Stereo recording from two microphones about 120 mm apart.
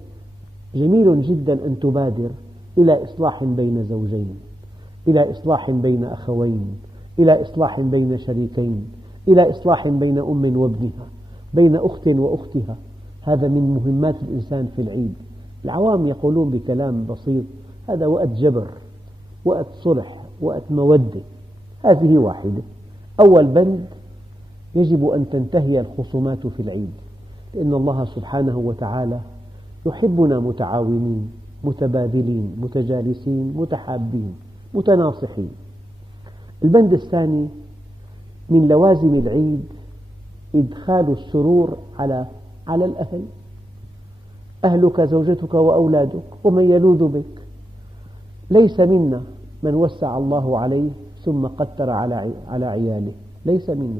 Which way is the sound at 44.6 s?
40° right (ahead or behind).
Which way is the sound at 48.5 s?
40° right (ahead or behind).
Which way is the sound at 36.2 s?
40° right (ahead or behind).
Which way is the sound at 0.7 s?
40° right (ahead or behind).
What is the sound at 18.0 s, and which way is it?
A man's voice, 40° right (ahead or behind).